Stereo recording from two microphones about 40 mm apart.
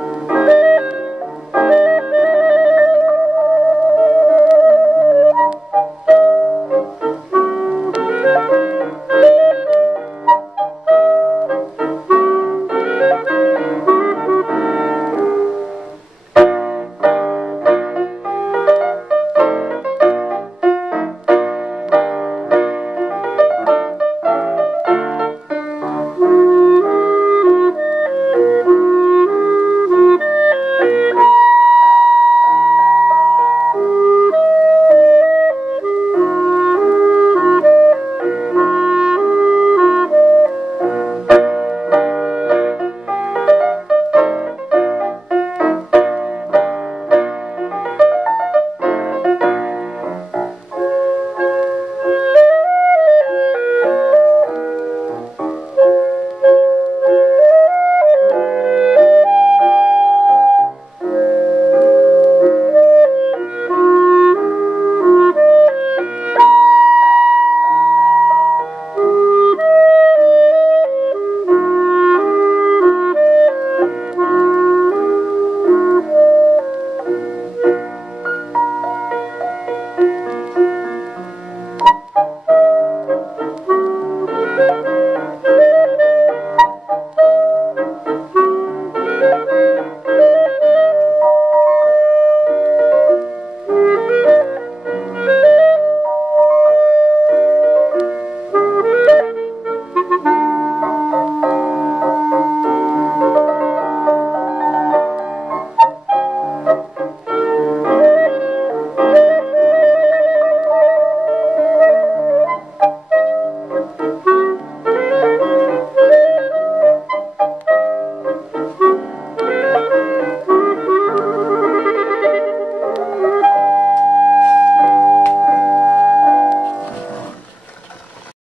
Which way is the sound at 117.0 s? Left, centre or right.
Right.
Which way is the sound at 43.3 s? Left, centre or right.
Centre.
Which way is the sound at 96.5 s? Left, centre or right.
Right.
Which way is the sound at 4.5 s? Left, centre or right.
Centre.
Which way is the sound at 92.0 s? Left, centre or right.
Right.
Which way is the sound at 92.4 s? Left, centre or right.
Centre.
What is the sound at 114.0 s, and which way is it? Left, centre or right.
Clarinet, right.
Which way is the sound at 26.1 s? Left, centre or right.
Centre.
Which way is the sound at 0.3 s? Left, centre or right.
Right.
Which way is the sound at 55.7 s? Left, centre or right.
Centre.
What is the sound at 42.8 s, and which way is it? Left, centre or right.
Music, right.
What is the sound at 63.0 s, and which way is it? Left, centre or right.
Music, right.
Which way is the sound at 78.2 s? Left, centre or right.
Centre.